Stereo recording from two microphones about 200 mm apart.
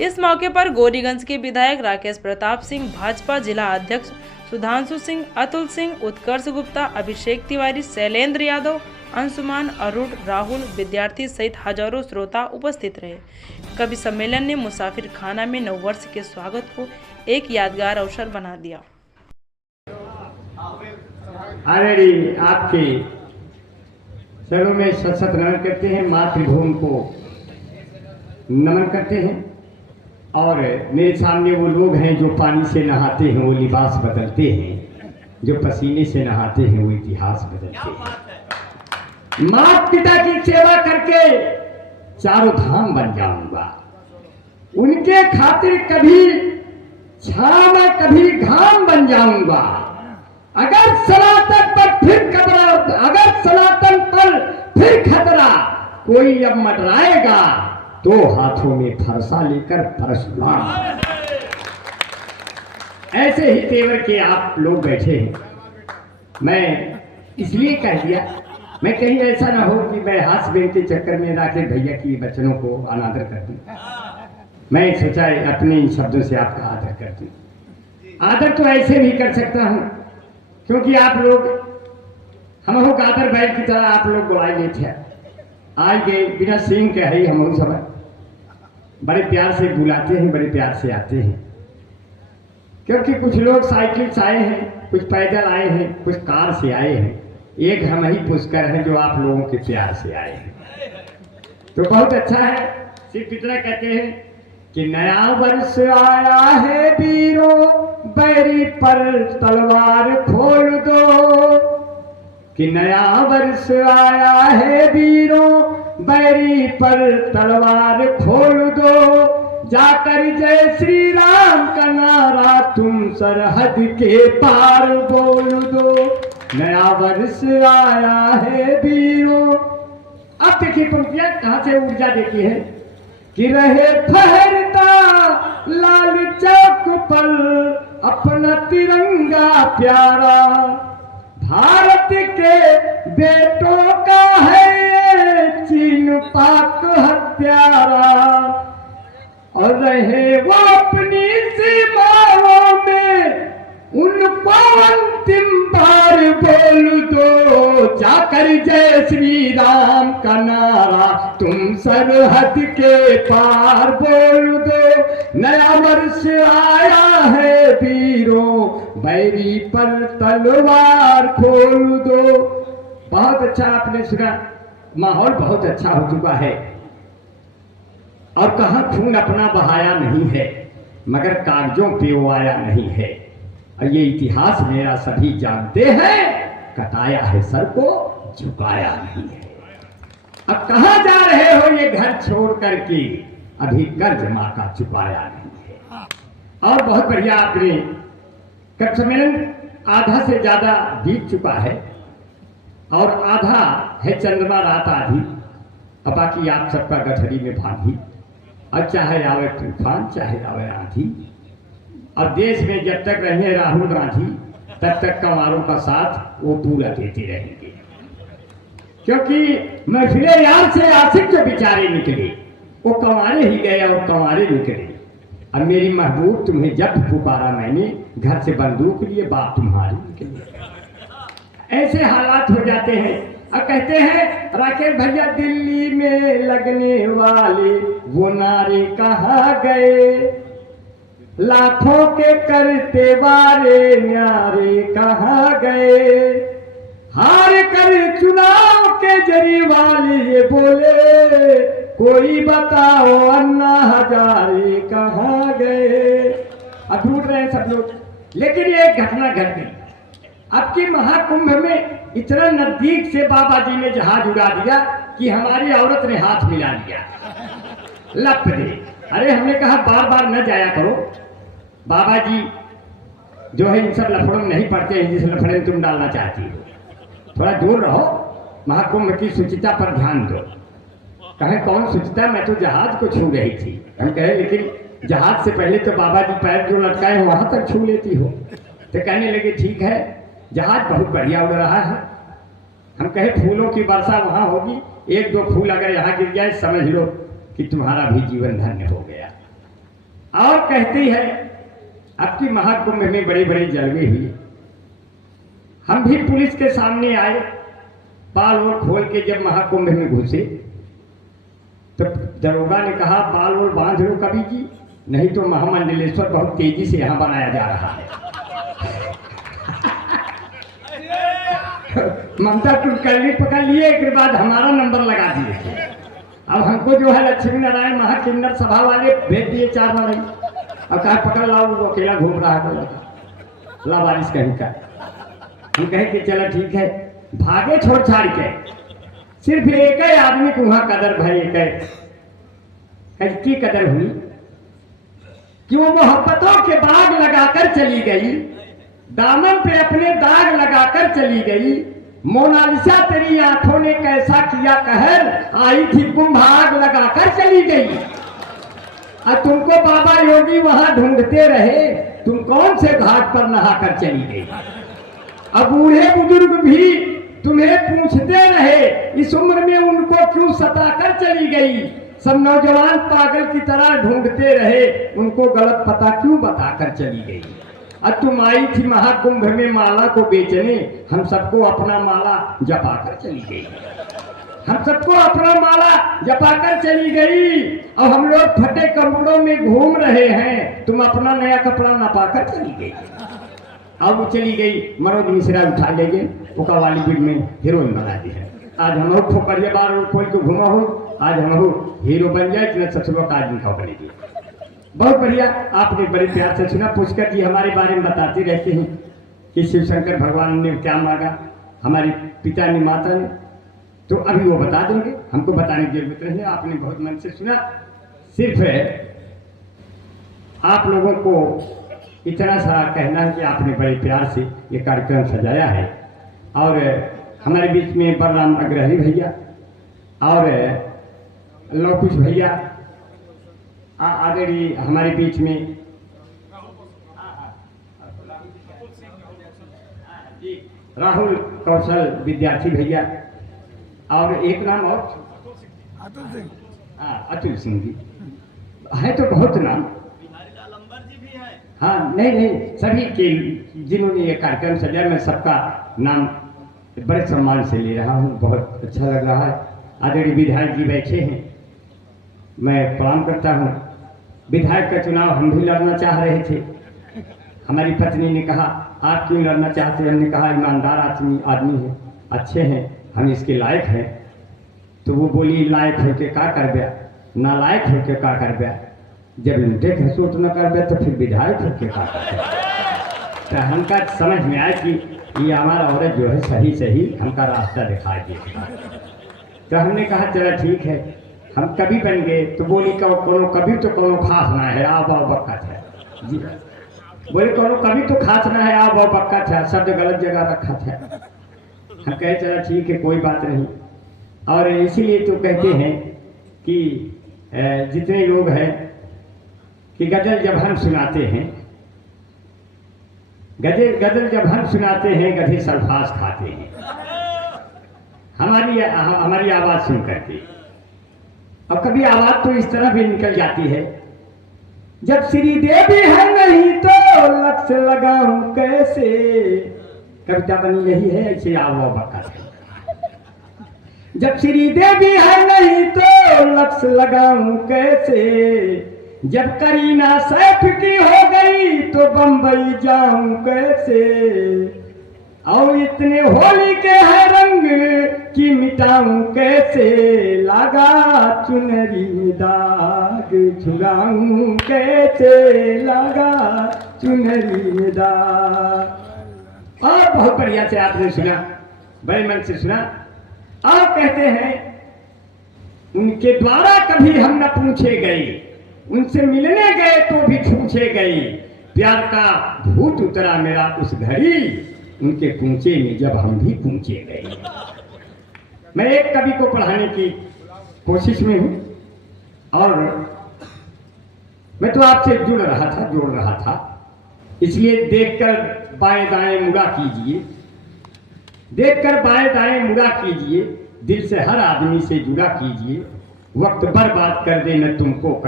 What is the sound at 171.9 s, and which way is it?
A man's voice, 55° left (ahead or behind).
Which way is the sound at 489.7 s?
55° left (ahead or behind).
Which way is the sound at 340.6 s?
55° left (ahead or behind).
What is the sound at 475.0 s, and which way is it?
A man's voice, 50° left (ahead or behind).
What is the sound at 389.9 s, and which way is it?
A man's voice, 55° left (ahead or behind).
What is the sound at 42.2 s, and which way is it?
A man's voice, 55° left (ahead or behind).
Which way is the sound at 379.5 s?
55° left (ahead or behind).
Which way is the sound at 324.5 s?
55° left (ahead or behind).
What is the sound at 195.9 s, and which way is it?
Speech, 10° right (ahead or behind).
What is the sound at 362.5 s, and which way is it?
A man's voice, 55° left (ahead or behind).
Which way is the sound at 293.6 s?
55° left (ahead or behind).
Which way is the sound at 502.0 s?
55° left (ahead or behind).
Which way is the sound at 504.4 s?
50° left (ahead or behind).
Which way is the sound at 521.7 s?
55° left (ahead or behind).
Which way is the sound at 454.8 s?
55° left (ahead or behind).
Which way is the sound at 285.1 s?
55° left (ahead or behind).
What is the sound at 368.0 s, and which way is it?
A man's voice, 55° left (ahead or behind).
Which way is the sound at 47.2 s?
55° left (ahead or behind).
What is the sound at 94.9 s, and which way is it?
A man's voice, 55° left (ahead or behind).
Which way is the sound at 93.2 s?
55° left (ahead or behind).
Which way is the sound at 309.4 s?
50° left (ahead or behind).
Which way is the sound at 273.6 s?
55° left (ahead or behind).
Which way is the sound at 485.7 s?
50° left (ahead or behind).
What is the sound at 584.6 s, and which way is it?
A man's voice, 55° left (ahead or behind).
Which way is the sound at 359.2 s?
55° left (ahead or behind).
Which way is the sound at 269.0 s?
55° left (ahead or behind).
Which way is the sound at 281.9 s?
55° left (ahead or behind).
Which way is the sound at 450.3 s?
10° left (ahead or behind).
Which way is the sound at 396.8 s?
45° right (ahead or behind).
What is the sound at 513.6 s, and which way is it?
A man's voice, 55° left (ahead or behind).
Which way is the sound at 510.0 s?
55° left (ahead or behind).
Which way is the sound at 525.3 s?
50° left (ahead or behind).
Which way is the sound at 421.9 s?
50° right (ahead or behind).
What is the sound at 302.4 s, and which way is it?
A man's voice, 55° left (ahead or behind).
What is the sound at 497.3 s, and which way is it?
A man's voice, 50° left (ahead or behind).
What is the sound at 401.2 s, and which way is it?
A man's voice, 55° left (ahead or behind).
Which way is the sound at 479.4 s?
55° left (ahead or behind).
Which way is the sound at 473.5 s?
50° left (ahead or behind).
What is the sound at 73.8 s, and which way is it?
A man's voice, 10° left (ahead or behind).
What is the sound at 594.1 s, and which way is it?
A man's voice, 55° left (ahead or behind).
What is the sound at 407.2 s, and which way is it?
A man's voice, 55° left (ahead or behind).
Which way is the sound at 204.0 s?
55° left (ahead or behind).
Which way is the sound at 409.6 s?
55° left (ahead or behind).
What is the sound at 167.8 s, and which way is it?
A man's voice, 55° left (ahead or behind).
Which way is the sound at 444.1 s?
50° left (ahead or behind).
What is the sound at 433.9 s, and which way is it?
A man's voice, 55° left (ahead or behind).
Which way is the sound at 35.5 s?
55° left (ahead or behind).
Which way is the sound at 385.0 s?
55° left (ahead or behind).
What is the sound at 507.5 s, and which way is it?
A man's voice, 50° left (ahead or behind).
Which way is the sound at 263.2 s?
50° left (ahead or behind).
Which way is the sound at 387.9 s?
55° left (ahead or behind).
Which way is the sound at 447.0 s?
55° left (ahead or behind).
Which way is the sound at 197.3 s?
45° right (ahead or behind).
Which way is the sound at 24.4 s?
50° left (ahead or behind).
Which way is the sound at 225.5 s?
55° left (ahead or behind).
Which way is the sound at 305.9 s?
55° left (ahead or behind).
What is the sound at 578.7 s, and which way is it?
Speech, 55° left (ahead or behind).